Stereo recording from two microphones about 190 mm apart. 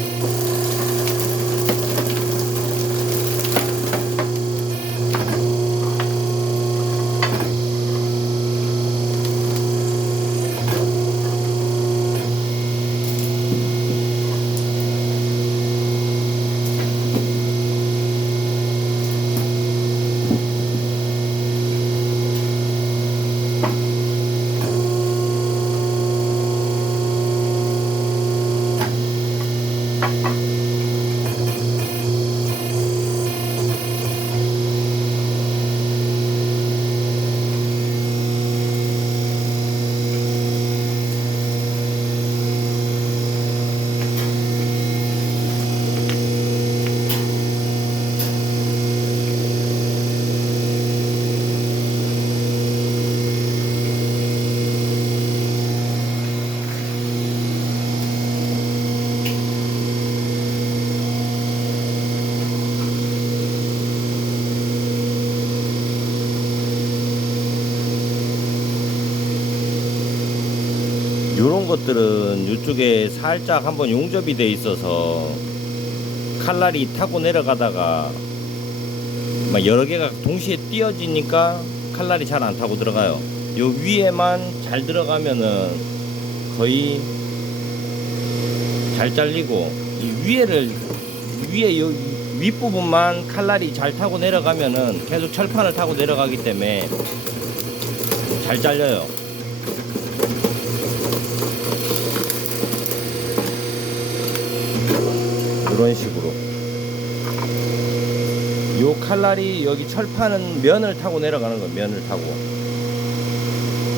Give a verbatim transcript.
이런 것들은 이쪽에 살짝 한번 용접이 돼 있어서 칼날이 타고 내려가다가 막 여러 개가 동시에 띄어지니까 칼날이 잘 안 타고 들어가요. 요 위에만 잘 들어가면은 거의 잘 잘리고, 이 위에를 위에 요 윗부분만 칼날이 잘 타고 내려가면은 계속 철판을 타고 내려가기 때문에 잘 잘려요. 이런 식으로 요 칼날이 여기 철판은 면을 타고 내려가는 거예요. 면을 타고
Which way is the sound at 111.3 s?
Centre (ahead or behind).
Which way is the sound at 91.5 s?
25° right (ahead or behind).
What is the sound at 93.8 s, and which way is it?
Speech, 30° right (ahead or behind).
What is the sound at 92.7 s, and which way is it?
Speech, 10° left (ahead or behind).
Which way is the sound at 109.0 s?
25° right (ahead or behind).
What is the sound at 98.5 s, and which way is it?
Speech, 35° right (ahead or behind).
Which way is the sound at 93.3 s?
15° right (ahead or behind).